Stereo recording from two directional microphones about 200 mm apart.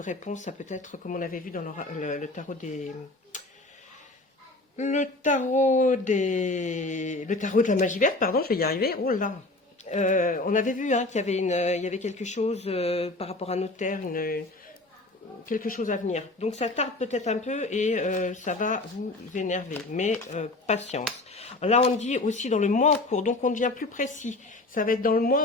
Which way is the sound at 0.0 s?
40° left (ahead or behind).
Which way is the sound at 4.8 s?
40° left (ahead or behind).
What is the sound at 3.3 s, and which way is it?
Tick-tock, 40° left (ahead or behind).